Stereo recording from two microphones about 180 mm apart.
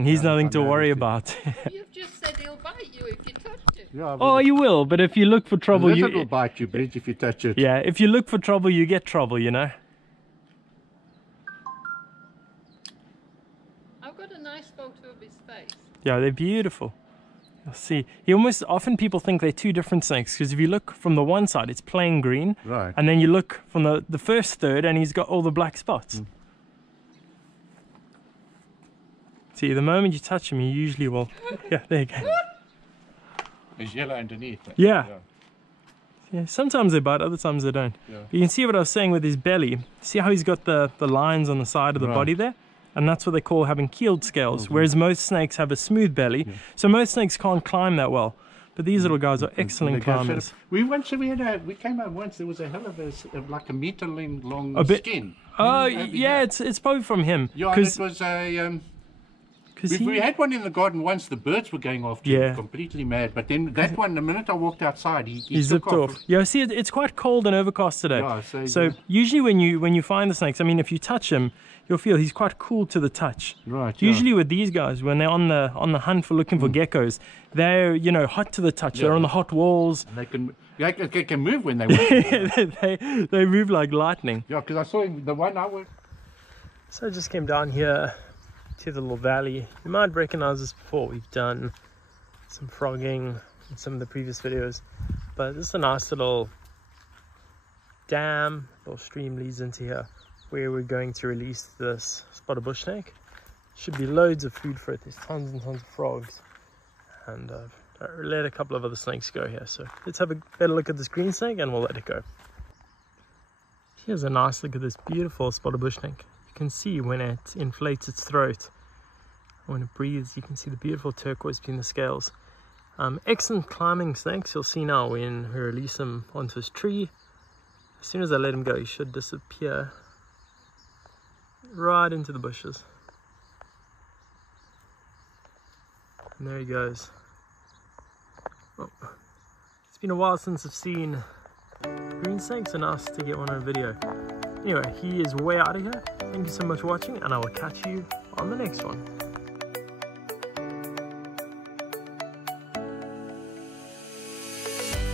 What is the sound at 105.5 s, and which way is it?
Speech, centre (ahead or behind).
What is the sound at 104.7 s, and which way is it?
Speech, 15° left (ahead or behind).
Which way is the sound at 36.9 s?
5° left (ahead or behind).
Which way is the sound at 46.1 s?
10° left (ahead or behind).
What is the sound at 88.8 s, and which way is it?
Speech, 15° left (ahead or behind).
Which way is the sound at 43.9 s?
10° right (ahead or behind).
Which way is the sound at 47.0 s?
10° right (ahead or behind).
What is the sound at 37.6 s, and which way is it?
Speech, 10° right (ahead or behind).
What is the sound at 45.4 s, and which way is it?
Speech, 10° right (ahead or behind).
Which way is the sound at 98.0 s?
10° left (ahead or behind).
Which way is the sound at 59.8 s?
5° right (ahead or behind).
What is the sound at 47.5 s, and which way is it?
Speech, centre (ahead or behind).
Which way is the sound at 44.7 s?
10° left (ahead or behind).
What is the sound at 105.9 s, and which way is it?
Speech, 15° left (ahead or behind).